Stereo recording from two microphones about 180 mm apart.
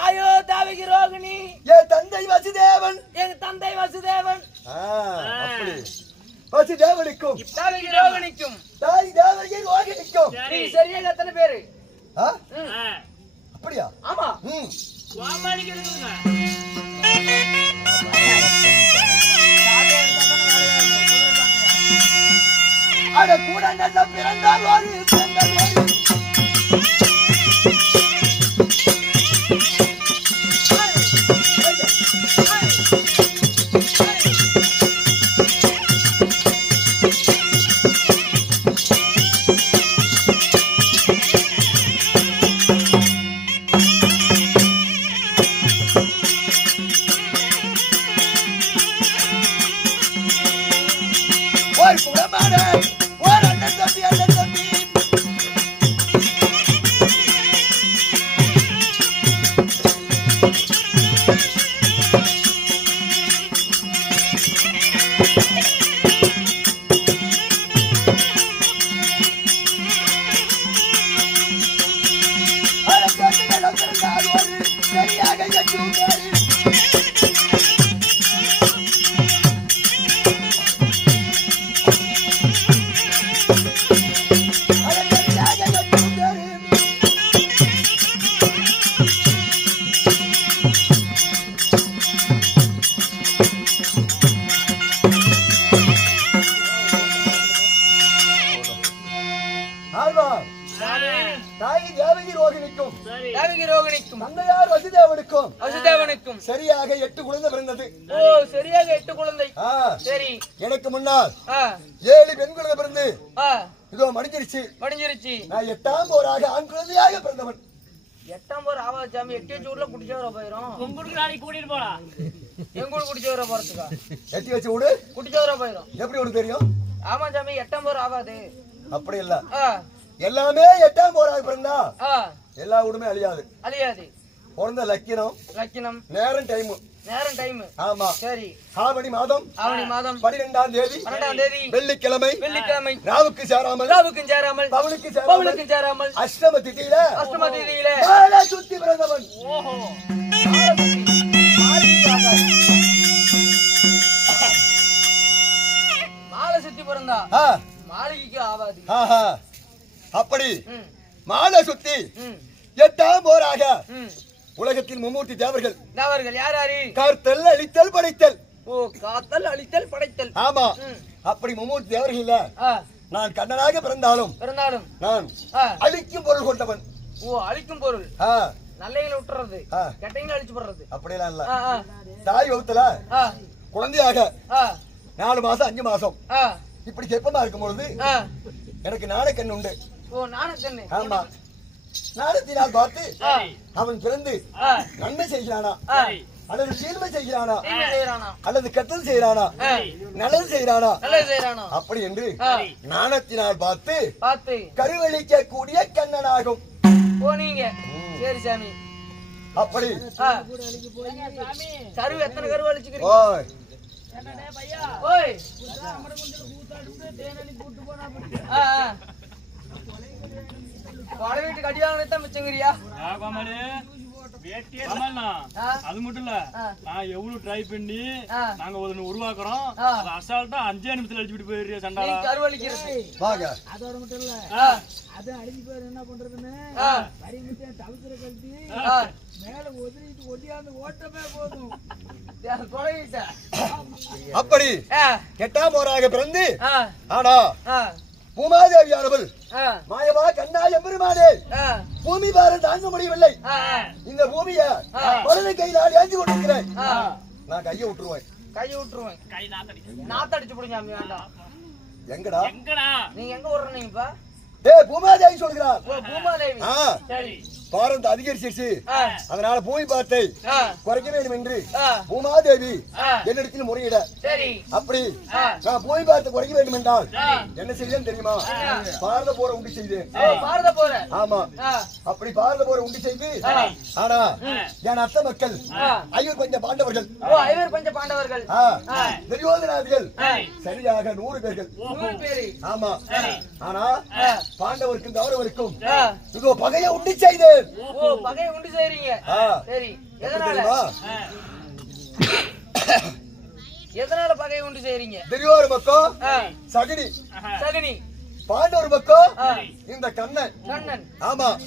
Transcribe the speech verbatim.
ஐயோ தாவகி ரோகிணி என் தந்தை வசுதேவன் எங்க தந்தை வசுதேவன் அப்படி வசுதேவனுக்கும் தாவகி ரோகிணிக்கும் தாய் தாவகி ரோகிணிக்கும் சரியா எத்தனை பேரு அப்படியா ஆமா அட கூட நல்ல பிறந்தால் ஒரு பிறந்தால் ஒரு சரியாக எட்டு குழந்தை பிறந்தது. ஓ சரியாக எட்டு குழந்தை. சரி எனக்கு முன்னால் ஏழு பெண் குழந்தை பிறந்து இதோ மடிஞ்சிருச்சு மடிஞ்சிருச்சு. நான் எட்டாம் போராக ஆண் குழந்தையாக பிறந்தவன். எட்டாம் போர் ஆவா சாமி எட்டி வச்சு ஊர்ல குடிச்சு வர போயிரும். உங்களுக்கு நாளைக்கு கூட்டிட்டு போலாம். எங்கூட குடிச்சு வர போறதுக்கா எட்டி வச்சு விடு குடிச்சு வர போயிரும். எப்படி உனக்கு தெரியும்? ஆமா சாமி எட்டாம் போர் ஆவாது. அப்படி இல்ல எல்லாமே எட்டாம் போராக பிறந்தா எல்லா ஊடுமே அழியாது அழியாது. பிறந்த லக்கினம் லக்கினம் நேரம் டைம் நேரம் டைம். ஆமா சரி. ஆவணி மாதம் ஆவணி மாதம் பன்னிரண்டாம் தேதி பன்னிரண்டாம் தேதி வெள்ளிக்கிழமை வெள்ளிக்கிழமை ராவுக்கு சேராமல் ராவுக்கு சேராமல் பவுனுக்கு சேராமல் பவுனுக்கு சேராமல் அஷ்டம திதியில அஷ்டம திதியில மாலை சுத்தி பிறந்தவன். ஓஹோ மாலை சுத்தி பிறந்தா மாளிகைக்கு ஆவாது. அப்படி மாலை சுத்தி எட்டாம் போராக உலகத்தில் மும்மூர்த்தி தேவர்கள் தேவர்கள் யார் யாரு? காத்தல் அழித்தல் படைத்தல். ஓ, காத்தல் அழித்தல் படைத்தல். ஆமா, அப்படி மும்மூர்த்தி தேவர்கள் இல்ல. நான் கண்ணனாக பிறந்தாலும் பிறந்தாலும் நான் அழிக்கும் பொருள் கொண்டவன். ஓ, அழிக்கும் பொருள். நல்லைகளை விட்டுறது, கெட்டைகளை அழிச்சு போடுறது அப்படியெல்லாம் இல்ல. தாய் வகுத்துல குழந்தையாக நாலு மாசம் அஞ்சு மாசம் இப்படி செப்பமா இருக்கும் பொழுது எனக்கு நாணக்கண்ணு உண்டு. ஓ, நாணக்கண்ணு. ஆமா, நாணத்தினால் பார்த்து அவன் பிறந்து நன்மை செய்கிறானா அல்லது தீமை செய்கிறானா அல்லது கெட்டது செய்கிறானா நல்லது செய்கிறானா அப்படி என்று நாணத்தினால் பார்த்து பார்த்து கருவளிக்க கூடிய கண்ணனாகும். போனீங்க சரி சாமி. அப்படி கரு எத்தனை கரு அழிச்சுக்கிறீங்க? ஓய் வாழை வீட்டு கடிவாங்க தான் மிச்சங்கிறியா? அது மட்டும் இல்ல, நான் எவ்வளவு ட்ரை பண்ணி நாங்க ஒன்னு உருவாக்குறோம், அசால்ட்டா அஞ்சே நிமிஷத்துல அழிச்சுட்டு போயிடுறியா சண்டாளா? கருவளிக்கிறது அதோட மட்டும் இல்ல, அது அழிஞ்சு போயிரு என்ன பண்றதுன்னு பரிமுத்திய தவிர கழட்டி மேல ஒதுறிட்டு ஒடியாந்து ஓட்டமே போதும். அப்படி எட்டாம் போராக பிறந்து ஆனா பூமாதேவியானவள் மாயவா கண்ணா எம்பெருமானே பூமி பாரம் தாங்க முடியவில்லை, இந்த பூமிய வலது கையிலால் ஏந்தி கொண்டிருக்கிறேன், நான் கையை விட்டுருவேன் கையை விட்டுருவேன் கை நாத்தடிச்சு போடுங்க. எங்கடா எங்கடா நீங்க எங்க ஓடுறீங்கப்பா? டேய் பூமாதேவி சொல்றா. ஓ பூமாதேவி. சரி, பாரம் அதிகரிச்சிருச்சு, அதனால பூமி பாரத்தை குறைக்க வேண்டும் என்று பூமாதேவி என்னிடத்தில் முறையிட. அப்படி நான் பூமி பாரத்தை குறைக்க வேண்டும் என்றால் என்ன செய்தேன் தெரியுமா? பாரத போரை உண்டு செய்தேன். ஆமா, அப்படி பாரத போரை உண்டு செய்து ஆனா என் அத்த மக்கள் ஐவர் பஞ்ச பாண்டவர்கள் ஐவர் பஞ்ச பாண்டவர்கள் துரியோதனாதிகள் சரியாக நூறு பேர்கள். ஆமா, ஆனா பாண்டவருக்கும் கௌரவருக்கும் இதோ பகையை உண்டு செய்தேன். ஓ, பகையை உண்டு செய்றீங்க. சரி, எதனால எதனால பகையை உண்டு செய்றீங்க? துரியோதன பக்கம் சகுனி சகுனி, பாண்டவர் பக்கம் இந்த கண்ணன் கண்ணன். ஆமா,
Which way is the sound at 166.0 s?
10° right (ahead or behind).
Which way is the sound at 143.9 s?
10° right (ahead or behind).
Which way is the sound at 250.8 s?
20° left (ahead or behind).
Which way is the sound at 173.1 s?
10° left (ahead or behind).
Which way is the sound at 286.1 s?
25° right (ahead or behind).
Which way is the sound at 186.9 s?
20° left (ahead or behind).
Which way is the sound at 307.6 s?
10° right (ahead or behind).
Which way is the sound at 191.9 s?
25° left (ahead or behind).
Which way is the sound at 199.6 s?
Centre (ahead or behind).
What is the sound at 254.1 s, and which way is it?
Speech, 15° left (ahead or behind).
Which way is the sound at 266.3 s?
15° right (ahead or behind).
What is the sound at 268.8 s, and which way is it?
A man's voice, 5° right (ahead or behind).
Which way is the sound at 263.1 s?
15° right (ahead or behind).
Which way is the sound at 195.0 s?
25° left (ahead or behind).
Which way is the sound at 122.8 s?
10° right (ahead or behind).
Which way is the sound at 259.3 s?
5° left (ahead or behind).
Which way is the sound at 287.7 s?
10° left (ahead or behind).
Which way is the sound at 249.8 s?
10° left (ahead or behind).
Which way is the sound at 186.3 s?
10° right (ahead or behind).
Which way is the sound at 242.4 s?
15° right (ahead or behind).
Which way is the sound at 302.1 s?
5° right (ahead or behind).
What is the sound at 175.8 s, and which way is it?
A man's voice, 15° left (ahead or behind).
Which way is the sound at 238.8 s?
20° right (ahead or behind).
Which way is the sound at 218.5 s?
25° right (ahead or behind).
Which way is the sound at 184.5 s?
10° right (ahead or behind).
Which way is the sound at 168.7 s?
10° right (ahead or behind).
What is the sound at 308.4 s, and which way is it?
A man's voice, 15° left (ahead or behind).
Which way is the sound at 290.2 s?
Centre (ahead or behind).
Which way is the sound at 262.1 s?
15° left (ahead or behind).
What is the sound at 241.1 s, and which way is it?
Speech, centre (ahead or behind).